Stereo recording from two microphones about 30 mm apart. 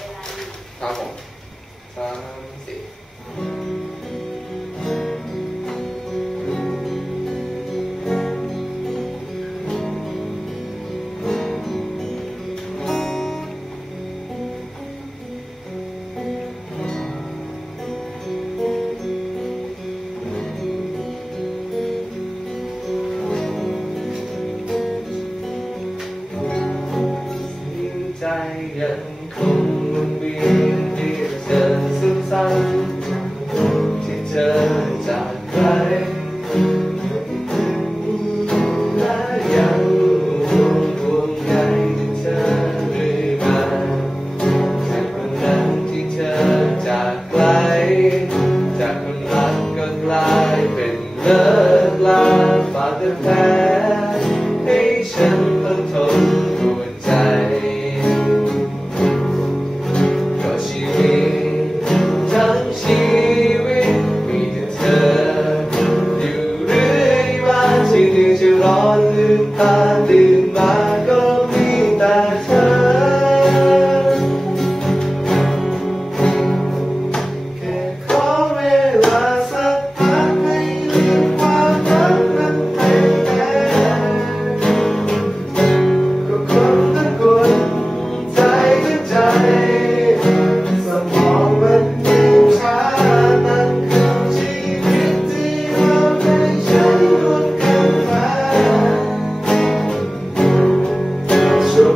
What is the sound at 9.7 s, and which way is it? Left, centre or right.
Music, centre.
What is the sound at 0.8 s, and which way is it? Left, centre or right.
Speech, centre.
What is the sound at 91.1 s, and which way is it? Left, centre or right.
Music, centre.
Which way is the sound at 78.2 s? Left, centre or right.
Centre.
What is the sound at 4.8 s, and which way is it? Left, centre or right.
Music, centre.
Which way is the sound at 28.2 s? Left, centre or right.
Centre.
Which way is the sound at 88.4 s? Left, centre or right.
Centre.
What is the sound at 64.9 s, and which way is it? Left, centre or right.
Music, centre.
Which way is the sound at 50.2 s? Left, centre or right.
Centre.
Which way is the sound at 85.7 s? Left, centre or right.
Centre.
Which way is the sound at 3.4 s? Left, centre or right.
Centre.